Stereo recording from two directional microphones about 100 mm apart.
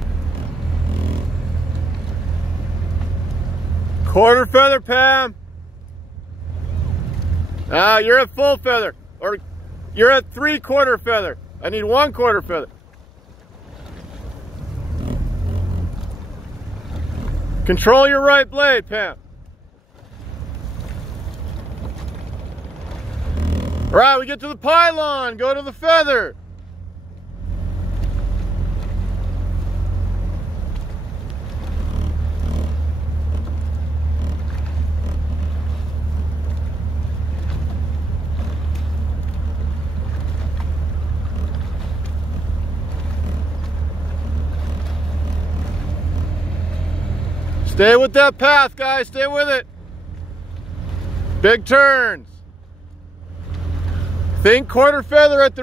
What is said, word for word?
Quarter feather, Pam. Ah, you're at full feather. Or you're at three quarter feather. I need one quarter feather. Control your right blade, Pam. All right, we get to the pylon. Go to the feather. Stay with that path, guys. Stay with it. Big turns. Think quarter feather at the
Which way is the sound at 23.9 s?
15° left (ahead or behind).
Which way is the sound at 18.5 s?
15° left (ahead or behind).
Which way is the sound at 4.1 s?
25° left (ahead or behind).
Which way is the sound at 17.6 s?
15° left (ahead or behind).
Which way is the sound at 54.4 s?
15° left (ahead or behind).